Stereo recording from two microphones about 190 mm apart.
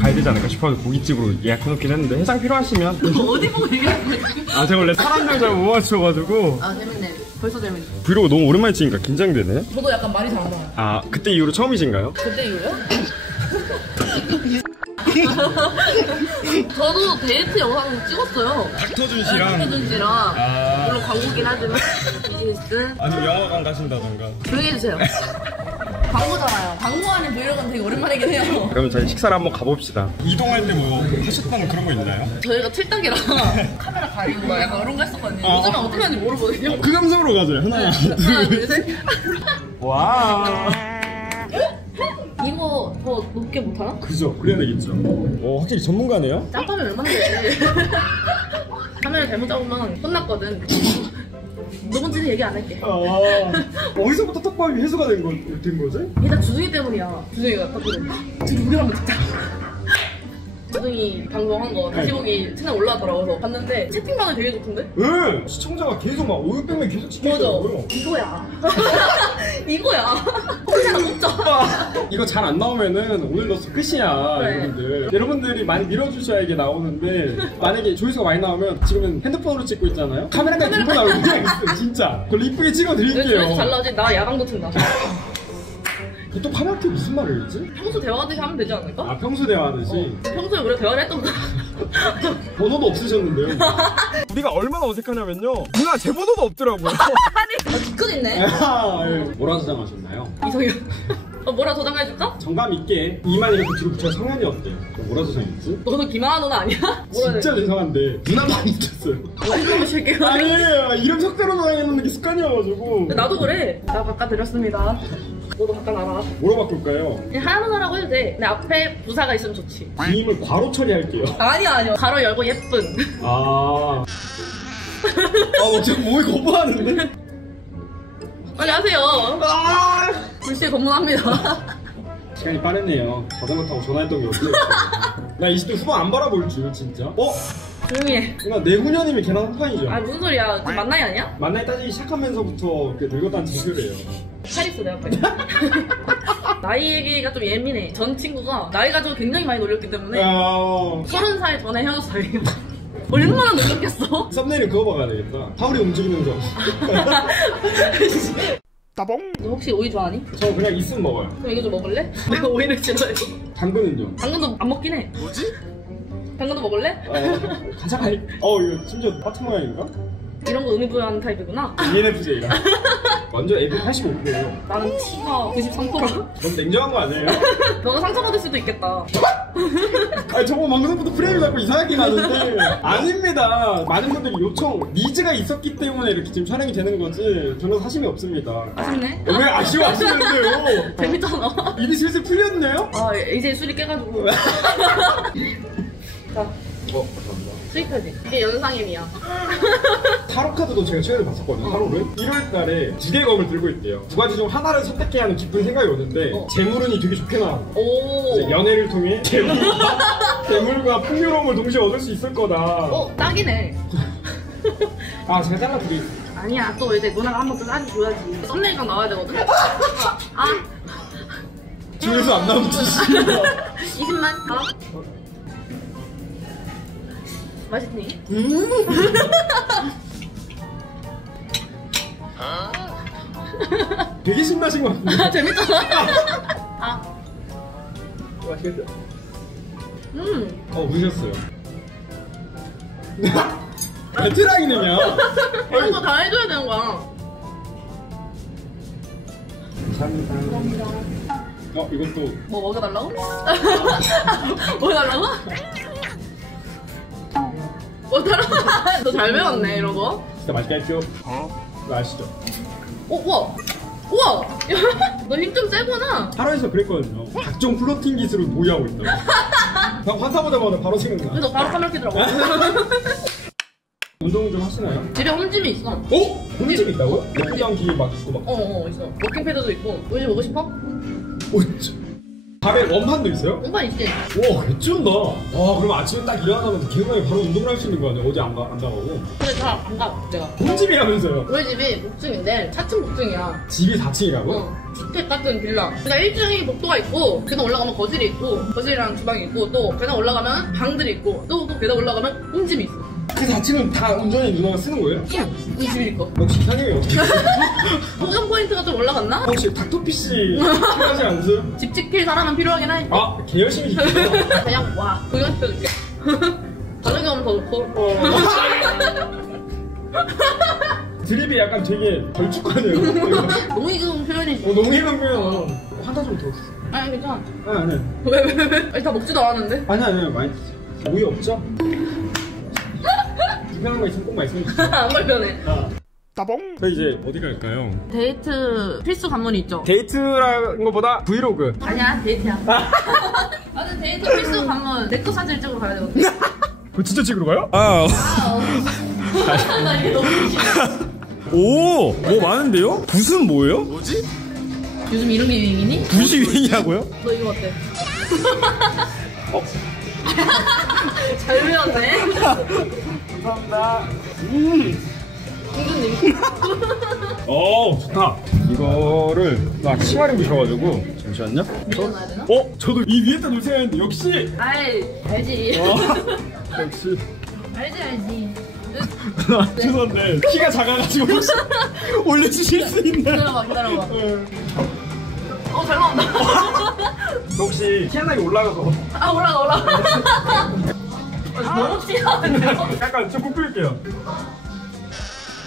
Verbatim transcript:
가야 되지 않을까 싶어서 고깃집으로 예약해놓긴 했는데 해장 필요하시면 어디 보고 얘기하는 거야 지금? 아 제가 원래 사람들 잘 못 맞춰가지고. 아 재밌네. 벌써 재밌네. 브이로그 너무 오랜만에 찍으니까 긴장되네. 저도 약간 말이 잘 안 나와요. 아 그때 이후로 처음이신가요? 그때 이후로요? 저도 데이트 영상 찍었어요. 닥터준 씨랑. 닥터준 씨랑. 아... 물론 광고긴 하지만 비즈니스. 아니면 영화관 가신다던가. 조용히 해주세요. 광고잖아요. 광고 아닌 브이로그는 되게 오랜만이긴 해요. 그러면 저희 식사를 한번 가봅시다. 이동할 때 뭐 하셨던 그런 거 있나요? 저희가 칠딱이랑 카메라 가리고 막 약간 그런 거 했었거든요. 어. 요즘은 어떻게 하는지 모르거든요. 어, 그 감성으로 가죠. 하나, 하나, 둘, 셋. 와우. 이거 더 높게 못하나? 그죠. 그래야 되겠죠. 오, 확실히 전문가네요? 짬밥이 얼마나 돼. 카메라 잘못 잡으면 혼났거든. 누군지는 얘기 안 할게. 아, 어디서부터 떡밥이 해소가 된, 거, 된 거지? 일단 주둥이 때문이야. 주둥이가 떡밥이. 둘이 우리 한번 찍자. 주둥이 방송한 거 다시 보기 채널 올라왔더라고. 그래서 봤는데 채팅방이 되게 좋던데? 응! 시청자가 계속 막 오육백 명 계속 찍혀있더라고요. 이거야. 이거야. 혼자나 뽑자. 이거 잘 안 나오면은 오늘로써 끝이야. 그래. 여러분들 여러분들이 많이 밀어주셔야 이게 나오는데 만약에 조회수가 많이 나오면 지금은 핸드폰으로 찍고 있잖아요. 카메라까지 들고 나오는 게 있어요. 진짜. 그걸 이쁘게 찍어드릴게요. 조회수 잘 나오지? 나 야광도 튼다. 또 카메라한테 무슨 말을 했지? 평소 대화하듯이 하면 되지 않을까? 아 평소 대화하듯이? 어. 평소에 우리가 대화를 했던 거. 번호도 없으셨는데요. 우리가 얼마나 어색하냐면요 누나 제 번호도 없더라고요. 아니 뒤끝 있네. 아, 예. 뭐라 저장하셨나요? 이성이요. 어, 뭐라 저장해줄까? 정감 있게 이만 이렇게 뒤로 붙여 성현이 어때요? 뭐라 저장했지? 너도 김하나 누나 아니야? 진짜 죄송한데 누나만 있었어요. 이름을 쉴게요. 아니에요. 이름 속대로 저장해놓는 게 습관이어가지고. 나도 그래. 나 바꿔드렸습니다. 너도 바꿔놔라. 뭐로 바꿀까요? 그냥 하나 누나라고 해도 돼. 근데 앞에 부사가 있으면 좋지. 비임을 괄호 처리할게요. 아니요 아니요. 괄호 열고 예쁜. 아. 아 뭐 지금 몸이 거부하는데? 빨리 하세요. 아 불시에 검문합니다. 시간이 빠르네요. 자전거 타고 전화했던 게 어때요? 나 이십 대 후반 안 바라볼 줄 진짜. 어? 조용히 해. 누나 내후년이면 걔랑 한판이죠. 아 무슨 소리야. 지금 만 나이 아니야? 만 나이 따지기 시작하면서부터 늙었다는 징표래요. 살 있어 내 앞에. 나이 얘기가 좀 예민해. 전 친구가 나이 가지고 굉장히 많이 놀렸기 때문에 서른 살 전에 헤어졌어. 얼마나 놀렸겠어? 썸네일은 그거 봐야 되겠다. 하울이 움직이는 거. 따봉! 너 혹시 오이 좋아하니? 저 그냥 있으면 먹어요. 그럼 이거 좀 먹을래? 내가 오이를 싫어해서. 당근은요? 당근도 안 먹긴 해. 뭐지? 당근도 먹을래? 어, 가져가. 어 이거 심지어 하트 모양인가? 이런 거 의미부여하는 타입이구나. 이엔에프제이라. 완전 에이피 팔십오 퍼센트예요. 나는 T가 구십삼 퍼센트. 너무 냉정한 거 아니에요? 너가 상처받을 수도 있겠다. 아니 저거 방송부터 프레임이 자꾸 이상하게 가는데 아닙니다. 많은 분들이 요청 니즈가 있었기 때문에 이렇게 지금 촬영이 되는 거지 전혀 사심이 없습니다. 아쉽네? 왜 아쉬워 하시는데요? 재밌잖아. 입이 슬슬 풀렸네요? 아 이제 술이 깨가지고. 자 어, 감사합니다. 스윗하지? 이게 연상임이야. 타로 카드도 제가 최근에 봤었거든요. 어. 타로를 일월 달에 지대검을 들고 있대요. 두 가지 중 하나를 선택해야 하는 깊은 생각이 오는데 어. 재물운이 되게 좋게 나왔고 이제 연애를 통해 재물과, 재물과 풍요로움을 동시에 얻을 수 있을 거다. 어, 딱이네. 아, 제가 잘라드리겠습니다. 아니야, 또 이제 누나가 한번 또 따줘야지. 썸네일가 나와야 되거든? 아. 줄에서 안 나오면 이십만? 아? 어. 맛있니? 음. 되게 신나신 것 같은데. 재밌잖아. 아. 맛있겠죠? 음. 어, 무셨어요. 베테랑이네, 그냥. 이런 거 다 해줘야 되는 거야. 감사합니다. 감사합니다. 어, 이것도. 뭐 먹여달라고? 먹여달라고? 뭐 다른 너 잘 배웠네, 이런 거. 진짜 맛있게 할게요. 어? 이거 아시죠? 어, 우와! 우와! 너 힘 좀 세구나. 타로에서 그랬거든요. 각종 플로팅 기술을 보유하고 있다고. 나 환타 보자마자 바로 생각나. 그래서 바로 까맣게더라고. 운동 좀 하시나요? 집에 홈짐이 있어. 어? 홈짐이 있다고요? 홈장 기계 막 있고 막. 어어 어, 있어. 워킹패드도 있고. 우유 먹고 싶어? 오, 밥에 원판도 있어요? 원판 있지. 와, 개쩐다. 와, 그럼 아침에 딱 일어나면 개운하게 바로 운동을 할 수 있는 거 아니야? 어제 안, 가, 안 가고. 그래, 다 안 가, 내가. 홈집이라면서요? 우리 집이 복층인데 사 층 복층이야. 집이 사 층이라고? 어. 주택 같은 빌라. 그러니까 일 층이 복도가 있고, 계단 올라가면 거실이 있고, 거실이랑 주방이 있고, 또 계단 올라가면 방들이 있고, 또, 또 계단 올라가면 홈집이 있어. 그 사 층은 다 온전히 누나가 쓰는 거예요? 응, 우리 집이니까. 역시 이상형이 어떻게 성장 포인트가 좀 올라갔나? 혹시 닥터피쉬 필요하지 않으세요? 집 지킬 사람은 필요하긴 해. 아, 개 열심히 지키죠. 그냥 와, 그건 시켜줄게. 다른 경험은 더 좋고. 어. 드립이 약간 되게 걸쭉하네요. 농익음 표현이지. 어, 농익음 표현. 환타 좀 더 주세요. 아니, 괜찮아. 아니, 아니. 왜, 왜, 왜? 아니, 다 먹지도 않았는데? 아니, 아니, 많이 드세요. 오이 없죠? 불편한 거 있으면 꼭 말씀해 주세요. 안 불편해. 아. 따봉! 저희 이제 어디 갈까요? 데이트 필수 관문이 있죠? 데이트라는 것보다 브이로그. 아니야, 데이트야. 나는 데이트 필수 관문. 내 거 사진 찍으러 가야 되거든. 그거 진짜 찍으러 가요? 아. 나 이게 너무 싫어. 오! 뭐 많은데요? 붓은 뭐예요? 뭐지? 요즘 이런 게 유행이니? 붓이 유행이라고요? 너 이거 어때? 어? 잘 배웠네. 감사합니다. 음. 공주님. 어, 좋다. 이거를 나 치마를 부셔가지고 잠시만요. 밀어놔야 되나? 어? 저도 이 위에다 놓을 생각했는데 역시. 아이, 알지. 어, 역시. 알지, 알지. 아, 죄송한데 키가 작아가지고 혹시 올려주실 수 있나요? 기다려봐, 기다려봐. 네. 어, 잘 나온다. 혹시 키 하나에 올라가서. 아, 올라가, 올라가. 아, 너무 티나는데요? 약간 좀 꾹 끓일게요.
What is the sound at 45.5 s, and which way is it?
Speech, 35° left (ahead or behind).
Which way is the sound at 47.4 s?
15° right (ahead or behind).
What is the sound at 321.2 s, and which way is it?
Speech, 20° left (ahead or behind).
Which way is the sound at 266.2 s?
25° left (ahead or behind).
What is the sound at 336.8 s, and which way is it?
A man's voice, 20° left (ahead or behind).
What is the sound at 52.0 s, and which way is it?
A woman's voice, 15° right (ahead or behind).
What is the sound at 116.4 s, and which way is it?
Speech, 25° left (ahead or behind).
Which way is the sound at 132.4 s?
20° left (ahead or behind).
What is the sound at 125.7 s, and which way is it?
Speech, 25° left (ahead or behind).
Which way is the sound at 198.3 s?
10° right (ahead or behind).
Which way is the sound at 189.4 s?
20° left (ahead or behind).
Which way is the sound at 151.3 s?
10° right (ahead or behind).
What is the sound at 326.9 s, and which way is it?
A woman's voice, 10° right (ahead or behind).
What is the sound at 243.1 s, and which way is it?
Speech, 25° left (ahead or behind).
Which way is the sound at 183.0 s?
20° left (ahead or behind).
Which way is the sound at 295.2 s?
10° right (ahead or behind).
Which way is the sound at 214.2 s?
10° right (ahead or behind).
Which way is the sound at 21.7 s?
65° left (ahead or behind).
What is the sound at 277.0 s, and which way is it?
Speech, 20° left (ahead or behind).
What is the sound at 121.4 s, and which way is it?
A woman's voice, 15° right (ahead or behind).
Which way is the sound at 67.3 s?
15° right (ahead or behind).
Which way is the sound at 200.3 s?
25° left (ahead or behind).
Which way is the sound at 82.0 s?
20° left (ahead or behind).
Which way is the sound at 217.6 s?
15° right (ahead or behind).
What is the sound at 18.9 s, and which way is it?
Speech, 65° left (ahead or behind).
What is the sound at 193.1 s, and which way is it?
A woman's voice, 10° right (ahead or behind).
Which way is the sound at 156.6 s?
10° right (ahead or behind).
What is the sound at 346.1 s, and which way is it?
Chuckle, 15° left (ahead or behind).